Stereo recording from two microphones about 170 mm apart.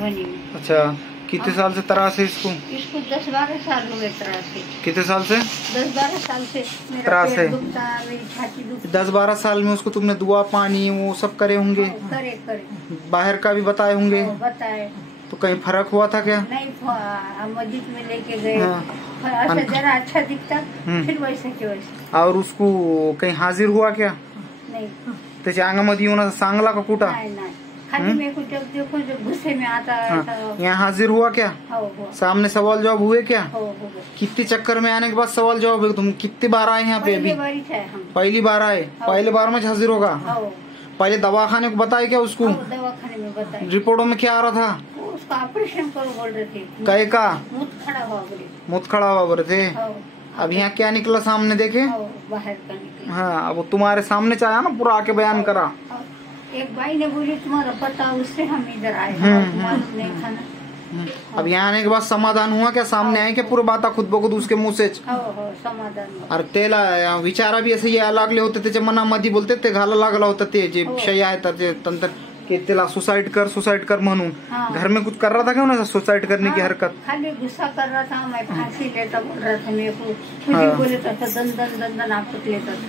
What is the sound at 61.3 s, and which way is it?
A man's voice, 25° left (ahead or behind).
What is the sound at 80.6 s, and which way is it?
Speech, centre (ahead or behind).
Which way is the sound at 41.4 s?
30° left (ahead or behind).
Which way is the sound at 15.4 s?
20° left (ahead or behind).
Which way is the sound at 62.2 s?
25° left (ahead or behind).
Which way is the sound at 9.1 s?
35° left (ahead or behind).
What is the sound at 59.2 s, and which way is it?
A man's voice, 20° left (ahead or behind).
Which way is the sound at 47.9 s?
20° right (ahead or behind).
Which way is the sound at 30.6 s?
15° left (ahead or behind).